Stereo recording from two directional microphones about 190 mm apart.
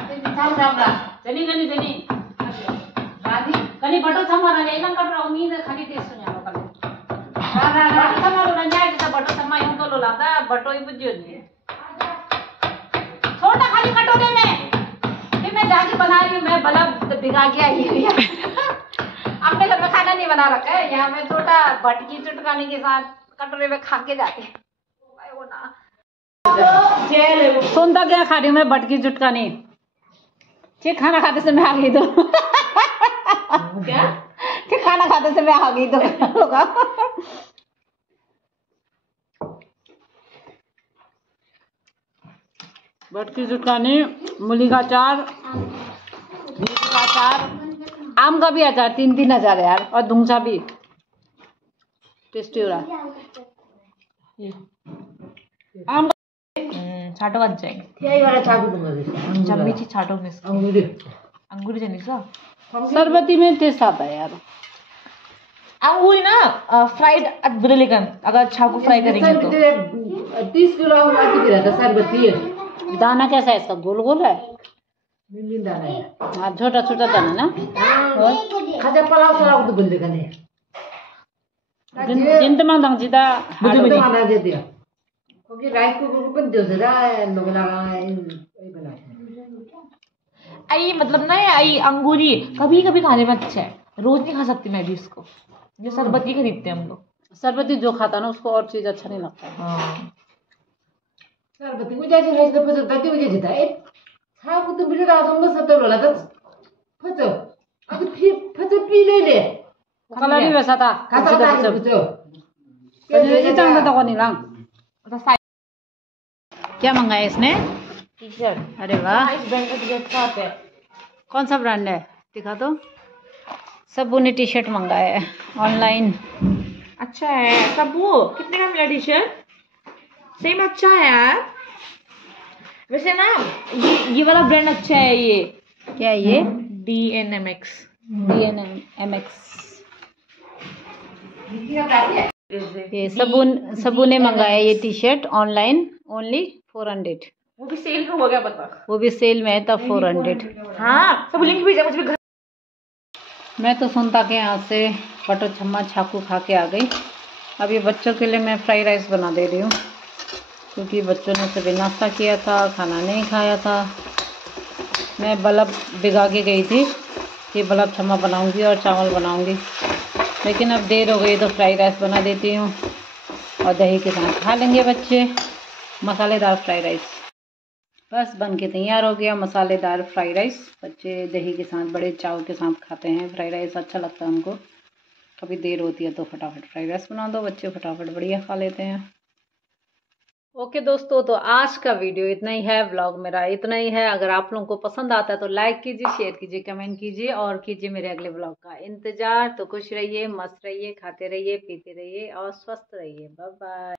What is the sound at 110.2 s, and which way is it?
Speech, 20° left (ahead or behind).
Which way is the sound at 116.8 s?
Centre (ahead or behind).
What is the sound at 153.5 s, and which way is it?
Speech, centre (ahead or behind).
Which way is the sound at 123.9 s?
Centre (ahead or behind).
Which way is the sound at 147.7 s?
15° right (ahead or behind).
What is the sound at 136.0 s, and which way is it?
A woman's voice, 10° right (ahead or behind).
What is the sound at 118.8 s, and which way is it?
A woman's voice, 5° left (ahead or behind).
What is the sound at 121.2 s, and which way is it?
A woman's voice, 5° left (ahead or behind).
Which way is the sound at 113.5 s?
Centre (ahead or behind).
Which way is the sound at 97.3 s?
15° left (ahead or behind).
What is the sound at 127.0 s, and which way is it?
A woman's voice, 40° left (ahead or behind).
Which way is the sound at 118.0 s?
25° left (ahead or behind).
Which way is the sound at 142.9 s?
5° left (ahead or behind).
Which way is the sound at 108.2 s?
55° right (ahead or behind).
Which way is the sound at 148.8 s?
Centre (ahead or behind).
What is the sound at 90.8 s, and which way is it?
A woman's voice, 50° left (ahead or behind).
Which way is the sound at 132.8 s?
40° left (ahead or behind).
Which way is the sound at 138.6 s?
25° right (ahead or behind).